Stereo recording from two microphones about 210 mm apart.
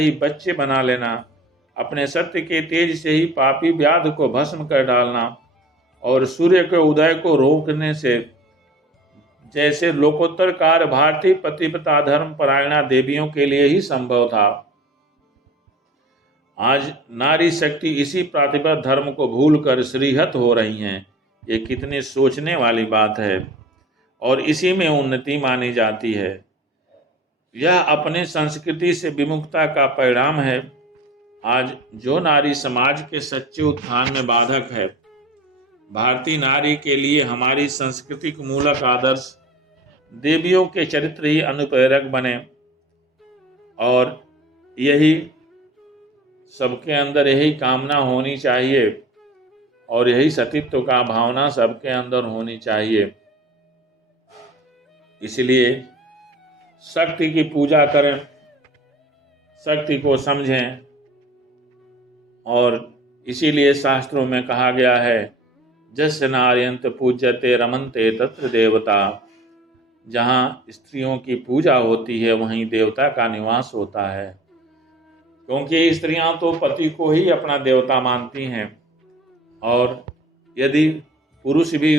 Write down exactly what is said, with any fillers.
ही बच्चे बना लेना, अपने सत्य के तेज से ही पापी व्याध को भस्म कर डालना और सूर्य के उदय को रोकने से जैसे लोकोत्तर कार्य भारतीय पतिव्रता धर्म परायणा देवियों के लिए ही संभव था। आज नारी शक्ति इसी प्रातिपद धर्म को भूलकर श्रीहत हो रही हैं। ये कितनी सोचने वाली बात है और इसी में उन्नति मानी जाती है। यह अपनी संस्कृति से विमुखता का परिणाम है। आज जो नारी समाज के सच्चे उत्थान में बाधक है, भारतीय नारी के लिए हमारी सांस्कृतिक मूलक आदर्श देवियों के चरित्र ही अनुप्रेरक बने और यही सबके अंदर यही कामना होनी चाहिए और यही सतीत्व का भावना सबके अंदर होनी चाहिए। इसलिए शक्ति की पूजा करें, शक्ति को समझें और इसीलिए शास्त्रों में कहा गया है जस्य नार्यन्त पूज्यते रमन्ते तत्र देवता। जहाँ स्त्रियों की पूजा होती है वहीं देवता का निवास होता है, क्योंकि स्त्रियां तो पति को ही अपना देवता मानती हैं और यदि पुरुष भी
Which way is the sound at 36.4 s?
25° right (ahead or behind).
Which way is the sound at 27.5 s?
Centre (ahead or behind).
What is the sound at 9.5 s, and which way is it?
A man's voice, centre (ahead or behind).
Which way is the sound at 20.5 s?
10° right (ahead or behind).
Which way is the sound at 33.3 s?
20° right (ahead or behind).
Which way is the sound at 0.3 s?
Centre (ahead or behind).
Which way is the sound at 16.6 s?
Centre (ahead or behind).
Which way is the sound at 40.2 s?
Centre (ahead or behind).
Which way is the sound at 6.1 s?
Centre (ahead or behind).